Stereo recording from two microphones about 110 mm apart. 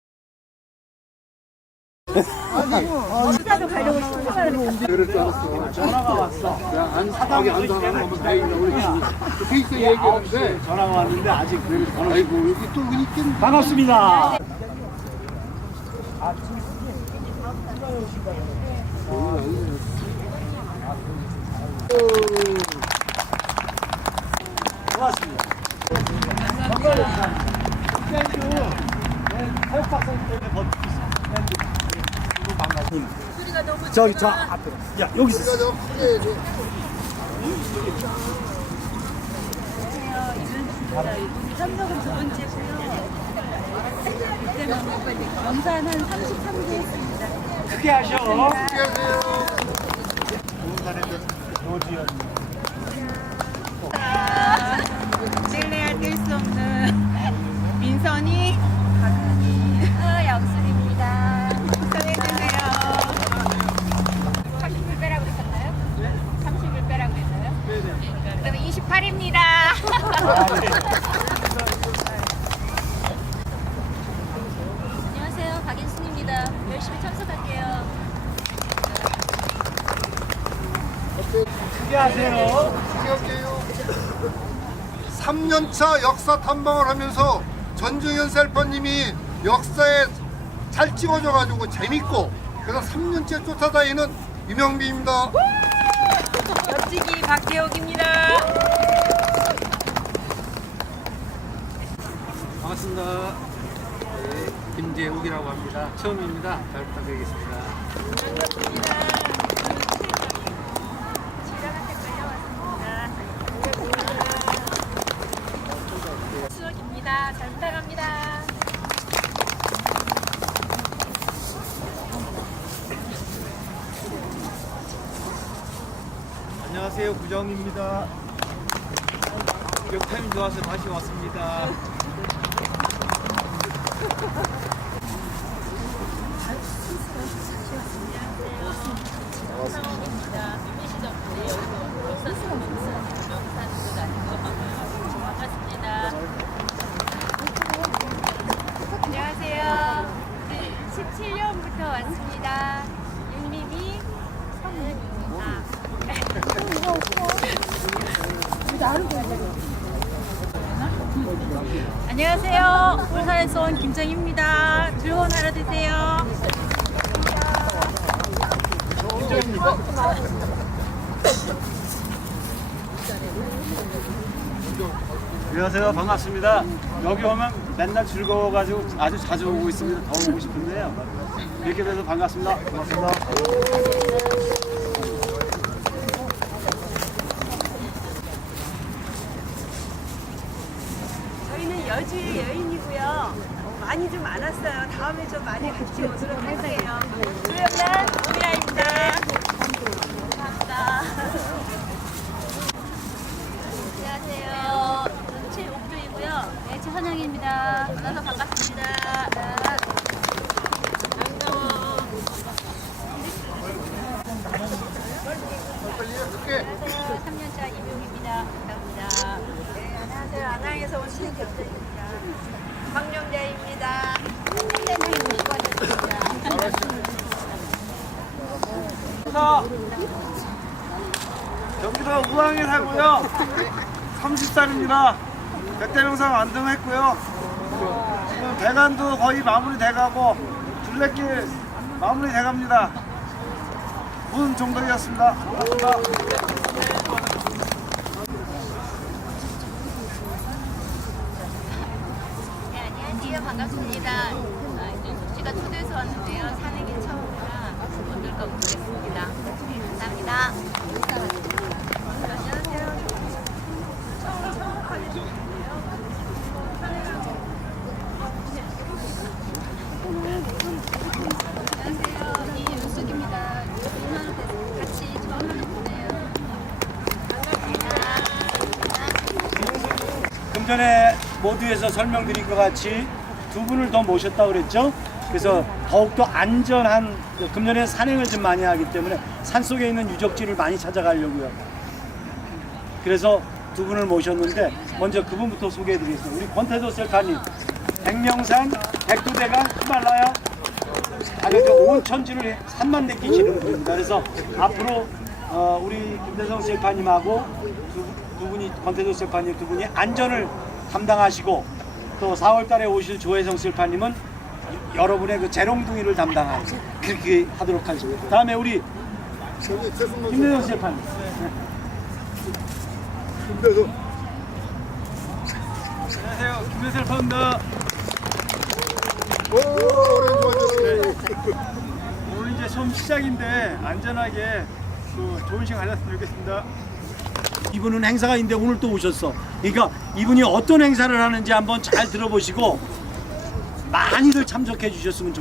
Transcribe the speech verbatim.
수다도 가려고 싶어. 그럴 줄 알았어. 전화가 왔어. 야, 안 사당에 안 사는 거면 다행이다. 우리 페이스 얘기했는데 전화가 왔는데 아직 그 전화. 아이고 여기 또 있겠네. 반갑습니다. 고맙습니다. 감사합니다. 사육 박사님 때문에 버티고 있습니다. 반갑습니다. 저기 저 앞으로. 야 여기 있어. 참석은 두 번째고요. 이때는 영산 한 삼십삼 개 있습니다. 크게 하셔. 크게 하세요. 용산에서 노지연. 신뢰할 뗄 수 없는 민선이, 박은희, 어, 영순입니다. 고생해주세요. 삼십일 배라고 그랬었나요? 네? 삼십일 배라고 했나요? 네네. 그러면 이십팔입니다. 안녕하세요. 박인순입니다. 열심히 참석할게요. 크게 하세요. 크게 할게요. 삼 년차 역사 탐방을 하면서 전중현 셀퍼님이 역사에 잘 찍어줘가지고 재밌고 그래서 삼 년째 쫓아다니는 유명비입니다. 옆지기 박재옥입니다. 반갑습니다. 네, 김재욱이라고 합니다. 처음입니다. 잘 부탁드리겠습니다. 반갑습니다. 잘 부탁합니다. 안녕하세요. 구정입니다. 역타임 좋아서 다시 왔습니다. 안녕하세요. 십칠 년부터 왔습니다. 윤미미 성은입니다. 안녕하세요. 울산에서 온 김정입니다. 즐거운 하루 되세요. 김정입니다. 안녕하세요. 반갑습니다. 여기 오면 맨날 즐거워가지고 아주 자주 오고 있습니다. 더 오고 싶은데요. 이렇게 돼서 반갑습니다. 고맙습니다. 저희는 여주의 여인이고요. 많이 좀 안 왔어요. 다음에 좀 많이 같이 오도록 할게요. 조영란 오미아입니다. 감사합니다. 안녕하세요. 저는 최옥주이고요. 네, 최선영입니다. 만나서 반갑습니다. 반가워. 안녕하세요. 삼 년차 이명입니다. 반갑습니다. 네, 안녕하세요. 안양에서 온 신경자입니다. 박영자입니다. 여기서 우왕에 살고요. 삼십 살입니다. 백대명상 완등했고요. 지금 대관도 거의 마무리 돼가고 둘레길 마무리 돼갑니다. 문종덕이었습니다. 고맙습니다. 반갑습니다. 아, 제가 초대해서 왔는데요. 사는 게 처음이라 어떨까 모르겠습니다. 감사합니다. 안녕하세요. 안녕하세요. 이윤숙입니다. 이만원 같이 처음 보네요. 반갑습니다. 좀 전에 모두에서 설명드린 것 같이 두 분을 더 모셨다고 그랬죠. 그래서 더욱더 안전한, 금년에 산행을 좀 많이 하기 때문에 산속에 있는 유적지를 많이 찾아가려고요. 그래서 두 분을 모셨는데 먼저 그분부터 소개해 드리겠습니다. 우리 권태도 셀카님, 백명산, 백두대간, 히말라야, 아주 온 천지를 산만 느끼시는 분입니다. 그래서 앞으로 어, 우리 김대성 셀카님하고 두, 두 분이, 권태도 셀카님 두 분이 안전을 담당하시고, 또 사월 달에 오실 조혜성 실파님은 여러분의 그 재롱둥이를 담당하고 그렇게 하도록 하겠습니다. 다음에 우리 김대성 실파님. 김대성. 안녕하세요. 김대성 실파입니다. 오늘 이제 처음 시작인데 안전하게 또 좋은 시간 가졌으면 좋겠습니다. 이분은 행사가 있는데 오늘 또 오셨어. 그러니까 이분이 어떤 행사를 하는지 한번 잘 들어보시고 많이들 참석해 주셨으면 좋겠습니다.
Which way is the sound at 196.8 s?
30° right (ahead or behind).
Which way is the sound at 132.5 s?
25° right (ahead or behind).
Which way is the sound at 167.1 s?
30° right (ahead or behind).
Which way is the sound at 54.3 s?
Centre (ahead or behind).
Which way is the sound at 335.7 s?
Centre (ahead or behind).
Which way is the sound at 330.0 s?
25° left (ahead or behind).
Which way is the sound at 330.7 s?
30° left (ahead or behind).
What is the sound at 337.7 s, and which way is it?
Speech, centre (ahead or behind).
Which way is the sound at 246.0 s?
30° right (ahead or behind).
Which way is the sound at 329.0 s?
30° left (ahead or behind).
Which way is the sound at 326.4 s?
Centre (ahead or behind).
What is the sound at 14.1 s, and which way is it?
Speech, centre (ahead or behind).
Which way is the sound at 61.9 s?
30° right (ahead or behind).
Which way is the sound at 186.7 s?
35° right (ahead or behind).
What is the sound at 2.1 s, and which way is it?
Speech, 30° left (ahead or behind).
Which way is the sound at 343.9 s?
Centre (ahead or behind).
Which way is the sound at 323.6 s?
30° left (ahead or behind).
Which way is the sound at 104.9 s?
Centre (ahead or behind).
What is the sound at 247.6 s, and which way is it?
Clip-clop, 30° right (ahead or behind).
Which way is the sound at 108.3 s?
25° right (ahead or behind).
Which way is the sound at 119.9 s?
30° left (ahead or behind).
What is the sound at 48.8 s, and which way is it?
Speech, 15° left (ahead or behind).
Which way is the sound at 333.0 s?
Centre (ahead or behind).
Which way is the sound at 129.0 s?
25° right (ahead or behind).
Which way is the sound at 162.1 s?
Centre (ahead or behind).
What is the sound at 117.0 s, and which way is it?
Vehicle, centre (ahead or behind).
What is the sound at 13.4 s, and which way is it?
Speech, 15° right (ahead or behind).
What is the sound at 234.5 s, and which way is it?
Speech, centre (ahead or behind).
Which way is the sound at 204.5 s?
Centre (ahead or behind).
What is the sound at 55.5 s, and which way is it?
Music, 5° left (ahead or behind).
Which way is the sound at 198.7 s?
Centre (ahead or behind).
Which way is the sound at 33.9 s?
30° left (ahead or behind).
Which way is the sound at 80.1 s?
25° left (ahead or behind).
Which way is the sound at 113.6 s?
25° right (ahead or behind).